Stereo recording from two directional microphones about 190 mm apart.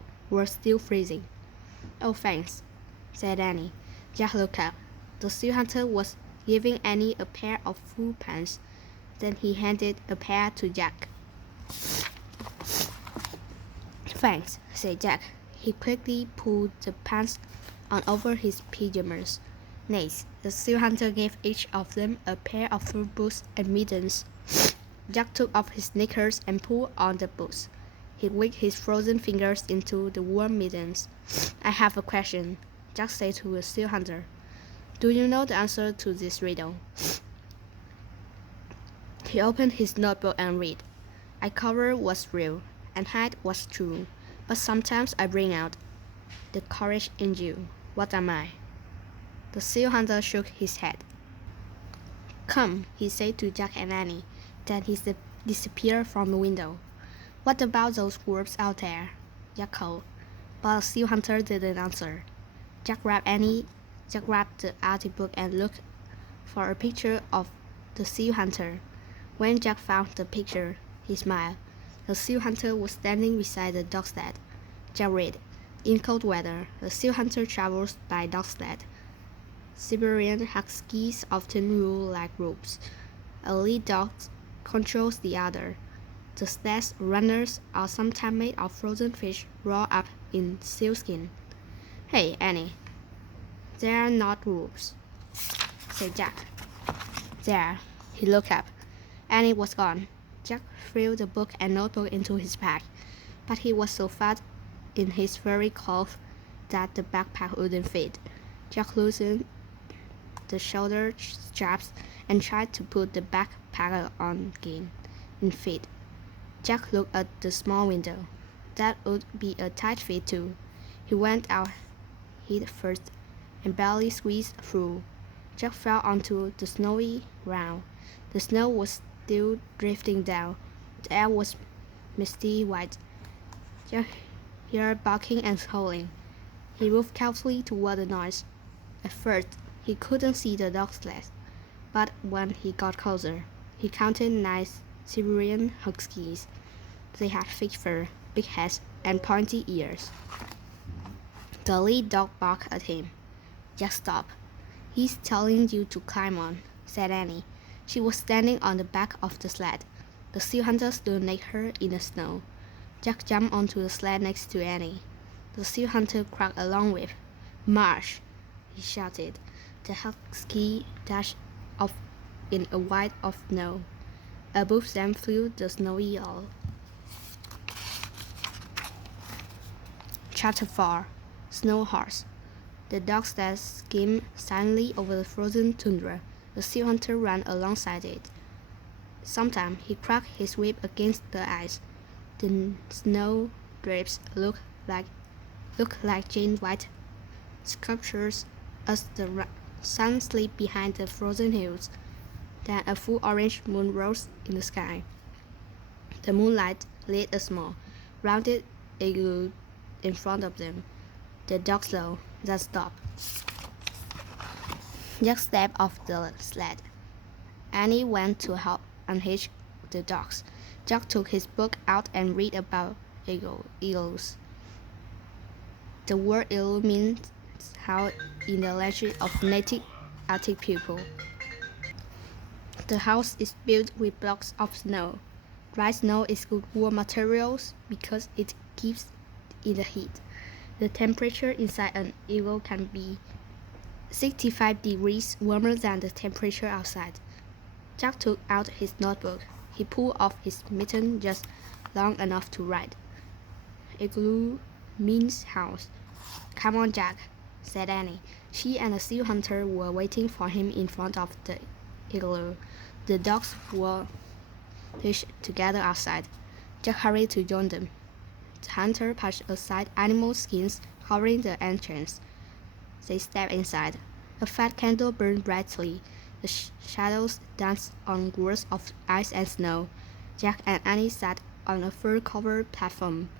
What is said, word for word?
was still freezing. "Oh, thanks," said Annie. Jack looked up. The seal hunter was giving Annie a pair of full pants. Then he handed a pair to Jack. "Thanks," said Jack. He quickly pulled the pants on over his pajamas. Next, the seal hunter gave each of them a pair of full boots and mittens. Jack took off his knickers and pulled on the boots. He wigged his frozen fingers into the warm mittens. "I have a question," Jack said to the seal hunter. "Do you know the answer to this riddle?" He opened his notebook and read. "I cover what's real and hide what's true, but sometimes I bring out the courage in you. What am I?" The seal hunter shook his head. "Come," he said to Jack and Annie. Then he disappeared from the window. "What about those wolves out there?" Jack called, but the seal hunter didn't answer. Jack grabbed Annie. Jack grabbed the artist book and looked for a picture of the seal hunter. When Jack found the picture, he smiled. The seal hunter was standing beside the dog sled. Jack read, "In cold weather, the seal hunter travels by dog sled. Siberian huskies often rule like ropes. A lead dog controls the other. The sled's runners are sometimes made of frozen fish rolled up in sealskin." "Hey, Annie, they're not ropes," said Jack. "There." He looked up. Annie was gone. Jack threw the book and notebook into his bag, but he was so fat in his furry cloth that the backpack wouldn't fit. Jack loosened the shoulder straps and tried to put the backpack on again. It fit. Jack looked at the small window. That would be a tight fit too. He went out head first and barely squeezed through. Jack fell onto the snowy ground. The snow was still drifting down. The air was misty white. Jack heard barking and howling. He moved carefully toward the noise. At first, he couldn't see the dog sled, but when he got closer, he counted nine Siberian huskies. They had thick fur, big heads, and pointy ears. The lead dog barked at him. Jack stopped. "He's telling you to climb on," said Annie. She was standing on the back of the sled. The seal hunter stood near her in the snow. Jack jumped onto the sled next to Annie. The seal hunter cracked a long whip. "March!" he shouted. The husky dashed off in a wide of snow. Above them flew the snowy owl. Chapter four. Snow Horse. The dog sled skimmed silently over the frozen tundra. The seal hunter ran alongside it. Sometimes he cracked his whip against the ice. The snow drifts looked like looked like giant white sculptures as the sun slipped behind the frozen hills. Then a full orange moon rose in the sky. The moonlight lit a small, rounded igloo in front of them. The dog slowed, then stopped. Jack stepped off the sled. Annie went to help unhitch the dogs. Jack took his book out and read about eagle, eagles. The word eagle means how in the language of native Arctic people. The house is built with blocks of snow. Dry snow is good warm materials because it keeps in the heat. The temperature inside an eagle can be sixty-five degrees warmer than the temperature outside. Jack took out his notebook. He pulled off his mitten just long enough to write. Igloo means house. "Come on, Jack," said Annie. She and the seal hunter were waiting for him in front of the igloo. The dogs were hitched together outside. Jack hurried to join them. The hunter pushed aside animal skins covering the entrance. They stepped inside. A fat candle burned brightly. The sh shadows danced on wheels of ice and snow. Jack and Annie sat on a fur-covered platform.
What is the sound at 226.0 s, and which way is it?
A woman's voice, 60° right (ahead or behind).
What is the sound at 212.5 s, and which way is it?
A woman's voice, 60° right (ahead or behind).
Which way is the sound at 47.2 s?
60° right (ahead or behind).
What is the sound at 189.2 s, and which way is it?
A woman's voice, 60° right (ahead or behind).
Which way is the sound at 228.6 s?
60° right (ahead or behind).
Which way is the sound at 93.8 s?
60° right (ahead or behind).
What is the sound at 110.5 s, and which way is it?
A woman's voice, 60° right (ahead or behind).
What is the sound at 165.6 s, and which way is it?
A woman's voice, 60° right (ahead or behind).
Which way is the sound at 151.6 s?
60° right (ahead or behind).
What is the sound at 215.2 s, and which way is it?
A woman's voice, 60° right (ahead or behind).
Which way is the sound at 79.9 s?
60° right (ahead or behind).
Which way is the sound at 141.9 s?
60° right (ahead or behind).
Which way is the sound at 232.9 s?
60° right (ahead or behind).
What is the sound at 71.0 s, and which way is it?
A woman's voice, 60° right (ahead or behind).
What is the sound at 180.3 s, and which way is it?
A woman's voice, 60° right (ahead or behind).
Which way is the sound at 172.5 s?
60° right (ahead or behind).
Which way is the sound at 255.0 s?
55° right (ahead or behind).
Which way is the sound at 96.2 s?
65° right (ahead or behind).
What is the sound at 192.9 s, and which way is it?
A woman's voice, 60° right (ahead or behind).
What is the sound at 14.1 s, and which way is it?
A woman's voice, 65° right (ahead or behind).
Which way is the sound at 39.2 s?
60° right (ahead or behind).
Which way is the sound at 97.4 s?
65° right (ahead or behind).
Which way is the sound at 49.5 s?
60° right (ahead or behind).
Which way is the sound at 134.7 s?
60° right (ahead or behind).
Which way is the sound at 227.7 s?
60° right (ahead or behind).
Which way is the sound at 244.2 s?
60° right (ahead or behind).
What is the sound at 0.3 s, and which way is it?
A woman's voice, 60° right (ahead or behind).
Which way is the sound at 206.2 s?
60° right (ahead or behind).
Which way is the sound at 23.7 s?
60° right (ahead or behind).